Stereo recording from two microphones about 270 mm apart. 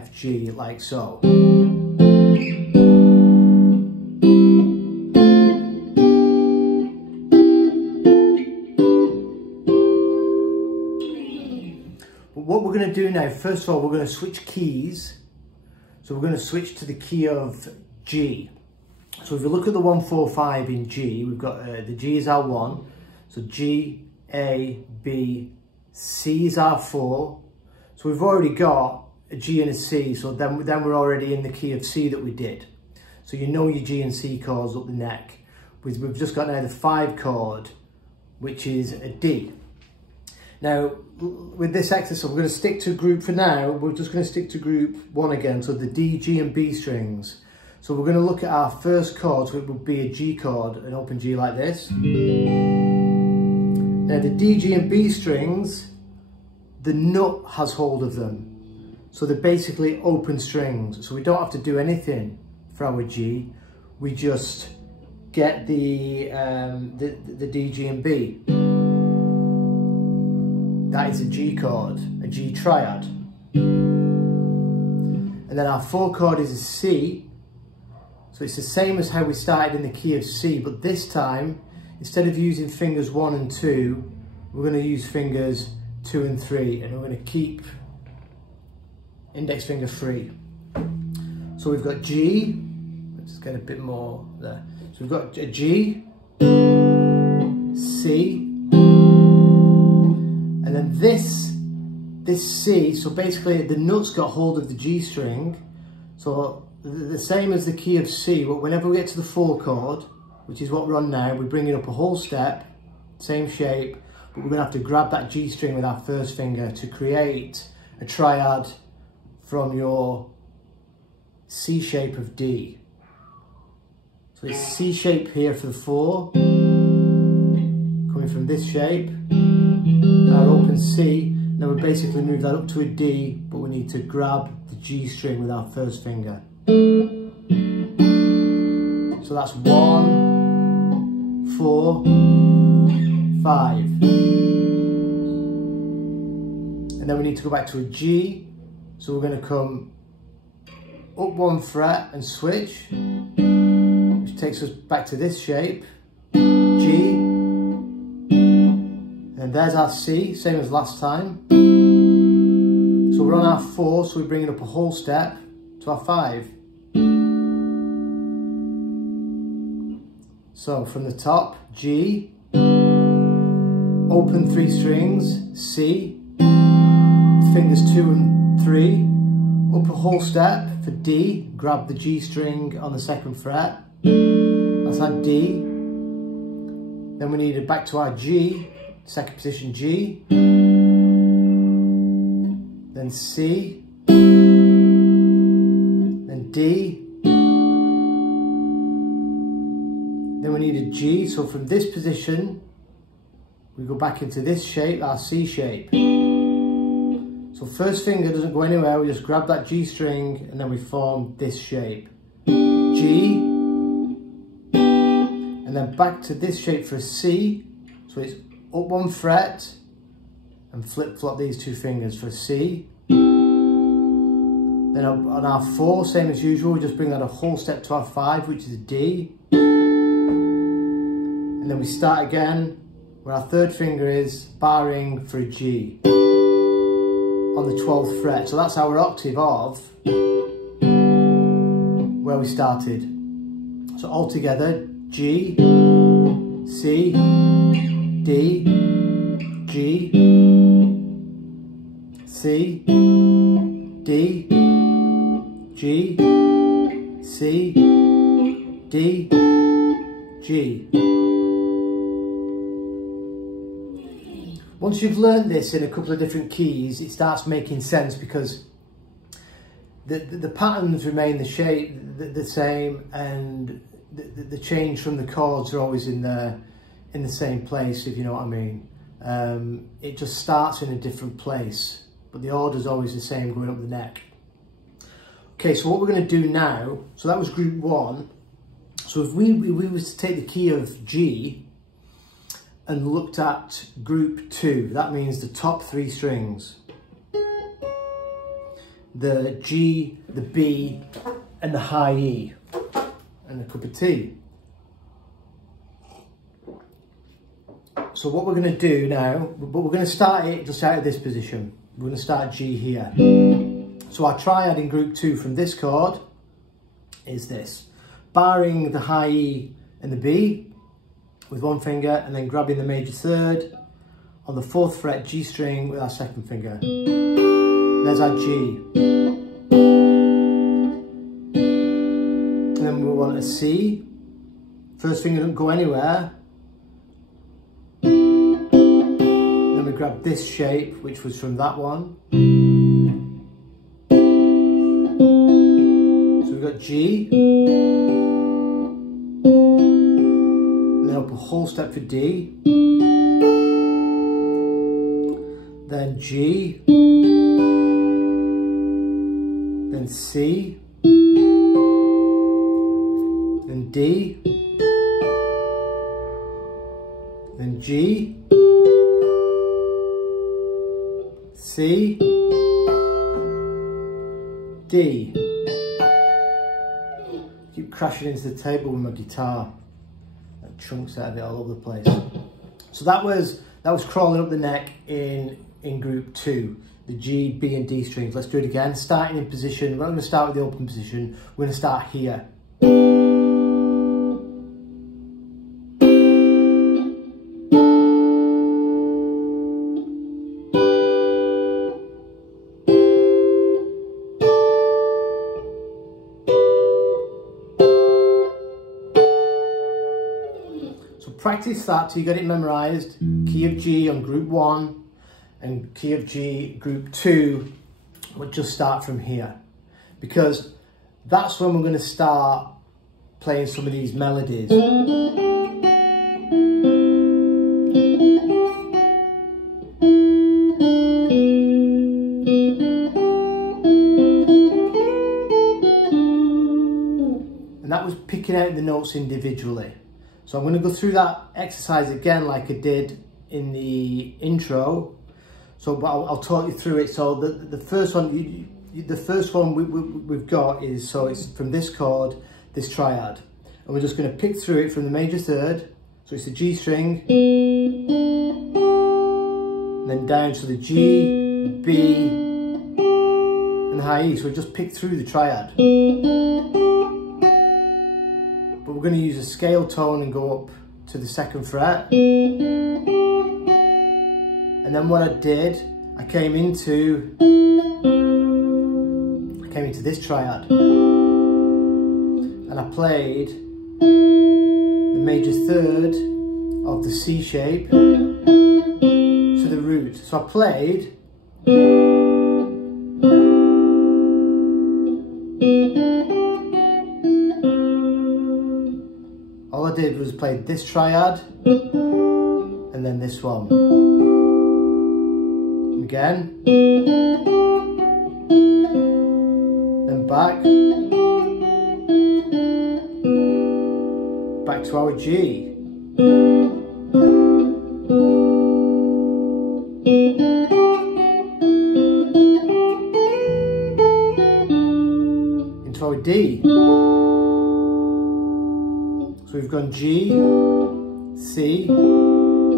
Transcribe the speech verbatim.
F, G, like so. But what we're going to do now, first of all, we're going to switch keys. So we're going to switch to the key of G. So if you look at the one four five in G, we've got uh, the G is our one. So G, A, B, C is our four. So we've already got a G and a C. So then, then we're already in the key of C that we did. So you know your G and C chords up the neck. We've, we've just got now the five chord, which is a D. Now, with this exercise, we're going to stick to group for now. We're just going to stick to group one again. So the D, G and B strings. So we're going to look at our first chord. So it would be a G chord, an open G like this. Now the D, G and B strings, the nut has hold of them. So they're basically open strings. So we don't have to do anything for our G. We just get the, um, the, the D, G and B. That is a G chord, a G triad. And then our four chord is a C. So it's the same as how we started in the key of C, but this time, instead of using fingers one and two, we're going to use fingers two and three, and we're going to keep index finger free. So we've got G, let's get a bit more there. So we've got a G, C, and then this, this C, so basically the nut's got hold of the G string, so the same as the key of C, but whenever we get to the four chord, which is what we're on now, we bring it up a whole step, same shape, but we're going to have to grab that G string with our first finger to create a triad from your C shape of D. So it's C shape here for the four, coming from this shape, our open C, now we basically move that up to a D, but we need to grab the G string with our first finger. So that's one, four, five. And then we need to go back to a G. So we're going to come up one fret and switch, which takes us back to this shape, G. And there's our C, same as last time. So we're on our four, so we bring it up a whole step to our five. So from the top, G, open three strings, C, fingers two and three, up a whole step for D, grab the G string on the second fret, that's our D. Then we need it back to our G, second position G, then C, then D, then we need a G, so from this position we go back into this shape, our C shape. So first finger doesn't go anywhere, we just grab that G string and then we form this shape, G, and then back to this shape for a C, so it's up one fret and flip flop these two fingers for a C. Then on our four, same as usual, we just bring that a whole step to our five, which is a D. And then we start again where our third finger is, barring for a G on the twelfth fret. So that's our octave of where we started. So all together, G, C, D, G, C, D, G, C, D, G. Once you've learned this in a couple of different keys, it starts making sense because the, the, the patterns remain the shape the, the same, and the, the, the change from the chords are always in the, in the same place, if you know what I mean. Um, it just starts in a different place, but the order's always the same going up the neck. Okay, so what we're going to do now, so that was group one. So if we, we, we was to take the key of G and looked at group two, that means the top three strings. The G, the B, and the high E, and a cup of tea. So what we're going to do now, but we're going to start it just out of this position. We're going to start G here. So our triad in group two from this chord is this. Barring the high E and the B with one finger, and then grabbing the major third on the fourth fret G string with our second finger. There's our G. And then we want a C. First finger doesn't go anywhere. Then we grab this shape, which was from that one. So we've got G. And then up a whole step for D. Then G. Then C, then D, then G, C, D. Keep crashing into the table with my guitar. That chunks out of it all over the place. So that was that was crawling up the neck in in group two. The G, B and D strings. Let's do it again. Starting in position. We're not going to start with the open position. We're going to start here. So practice that till you get it memorized. Key of G on group one. And key of G group two, we'll just start from here, because that's when we're going to start playing some of these melodies. And that was picking out the notes individually. So I'm going to go through that exercise again like I did in the intro. So I'll, I'll talk you through it. So the, the first one, you, you, the first one we, we, we've got is, so it's from this chord, this triad. And we're just going to pick through it from the major third. So it's the G string, and then down to the G, the B, and the high E. So we just pick through the triad. But we're going to use a scale tone and go up to the second fret. And then what I did, I came into, I came into this triad, and I played the major third of the C shape to the root. So I played, all I did was play this triad, and then this one. Again, then back, back to our G, into our D. So we've gone G, C,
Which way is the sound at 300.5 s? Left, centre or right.
Centre.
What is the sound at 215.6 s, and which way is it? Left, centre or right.
Speech, centre.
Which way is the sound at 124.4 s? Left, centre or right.
Centre.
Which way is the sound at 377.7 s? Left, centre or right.
Centre.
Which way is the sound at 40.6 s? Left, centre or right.
Centre.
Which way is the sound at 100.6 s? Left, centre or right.
Centre.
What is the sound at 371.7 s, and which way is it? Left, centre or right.
Speech, centre.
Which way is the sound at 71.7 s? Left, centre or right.
Centre.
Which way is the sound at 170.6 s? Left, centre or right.
Centre.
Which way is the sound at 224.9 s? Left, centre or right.
Centre.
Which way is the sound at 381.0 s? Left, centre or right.
Centre.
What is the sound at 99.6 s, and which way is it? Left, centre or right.
Music, right.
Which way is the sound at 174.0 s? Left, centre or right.
Centre.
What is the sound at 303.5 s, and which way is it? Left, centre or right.
Speech, centre.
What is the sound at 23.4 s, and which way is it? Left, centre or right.
Speech, centre.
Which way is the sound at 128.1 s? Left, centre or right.
Centre.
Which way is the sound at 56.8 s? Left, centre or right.
Centre.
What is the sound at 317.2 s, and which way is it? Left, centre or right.
Speech, centre.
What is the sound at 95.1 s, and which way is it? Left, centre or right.
Speech, centre.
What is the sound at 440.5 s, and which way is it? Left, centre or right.
Speech, centre.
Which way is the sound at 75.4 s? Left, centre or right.
Centre.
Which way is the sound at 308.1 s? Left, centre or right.
Centre.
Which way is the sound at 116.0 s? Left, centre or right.
Centre.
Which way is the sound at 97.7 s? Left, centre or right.
Centre.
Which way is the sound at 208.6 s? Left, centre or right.
Centre.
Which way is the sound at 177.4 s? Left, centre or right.
Centre.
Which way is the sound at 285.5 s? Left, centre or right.
Centre.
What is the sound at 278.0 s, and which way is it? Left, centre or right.
Speech, centre.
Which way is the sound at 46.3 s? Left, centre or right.
Centre.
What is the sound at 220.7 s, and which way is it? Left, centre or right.
Speech, centre.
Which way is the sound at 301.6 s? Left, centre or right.
Centre.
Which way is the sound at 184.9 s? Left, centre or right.
Centre.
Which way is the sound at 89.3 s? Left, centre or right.
Centre.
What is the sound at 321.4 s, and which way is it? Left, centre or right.
Speech, centre.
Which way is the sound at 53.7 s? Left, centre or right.
Centre.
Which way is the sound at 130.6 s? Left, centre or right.
Centre.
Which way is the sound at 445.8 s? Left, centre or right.
Centre.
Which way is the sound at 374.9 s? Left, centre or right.
Centre.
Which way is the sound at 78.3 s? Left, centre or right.
Centre.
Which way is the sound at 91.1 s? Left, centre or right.
Centre.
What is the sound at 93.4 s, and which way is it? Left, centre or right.
Speech, centre.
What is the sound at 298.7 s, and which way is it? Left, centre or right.
Music, centre.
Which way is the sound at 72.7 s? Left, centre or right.
Centre.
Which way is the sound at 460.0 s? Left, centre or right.
Centre.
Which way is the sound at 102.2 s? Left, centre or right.
Centre.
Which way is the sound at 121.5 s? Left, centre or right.
Centre.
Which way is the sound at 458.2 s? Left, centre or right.
Right.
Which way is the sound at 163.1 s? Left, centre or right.
Centre.